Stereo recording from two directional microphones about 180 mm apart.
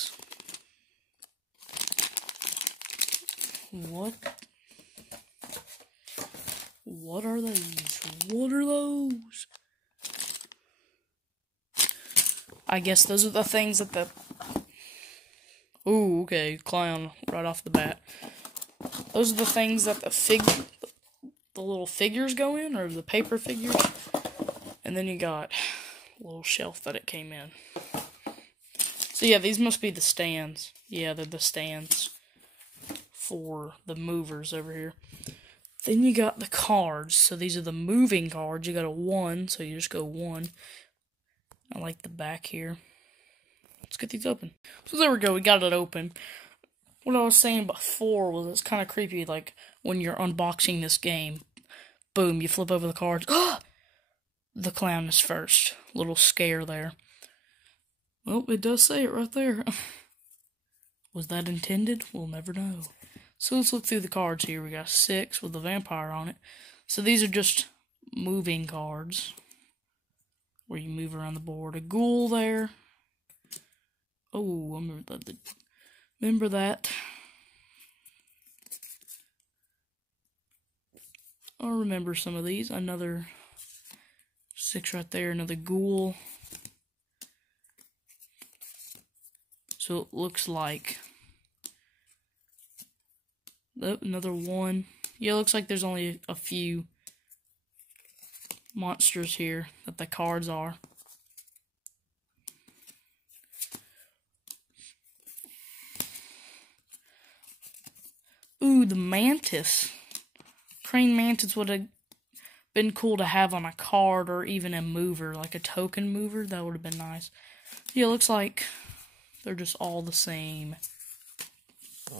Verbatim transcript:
What? What are these? What are those? I guess those are the things that the... Ooh, okay, clown right off the bat. Those are the things that the fig... The little figures go in, or the paper figures. And then you got a little shelf that it came in. So yeah, these must be the stands. Yeah, they're the stands for the movers over here. Then you got the cards. So these are the moving cards. You got a one, so you just go one. I like the back here. Let's get these open. So there we go, we got it open. What I was saying before was it's kind of creepy, like, when you're unboxing this game. Boom, you flip over the cards. The clown is first. Little scare there. Well, it does say it right there. Was that intended? We'll never know. So let's look through the cards here. We got six with the vampire on it. So these are just moving cards, where you move around the board. A ghoul there. Oh, I remember that. Remember that. I remember some of these. Another six right there. Another ghoul. So it looks like oh, another one. Yeah, it looks like there's only a few monsters here that the cards are. Ooh, the mantis. Praying mantis would have been cool to have on a card or even a mover, like a token mover. That would have been nice. Yeah, it looks like they're just all the same.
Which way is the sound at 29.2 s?
5° left (ahead or behind).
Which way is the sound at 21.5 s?
5° left (ahead or behind).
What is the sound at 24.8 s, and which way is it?
Speech, centre (ahead or behind).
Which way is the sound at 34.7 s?
10° right (ahead or behind).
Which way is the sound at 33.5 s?
5° left (ahead or behind).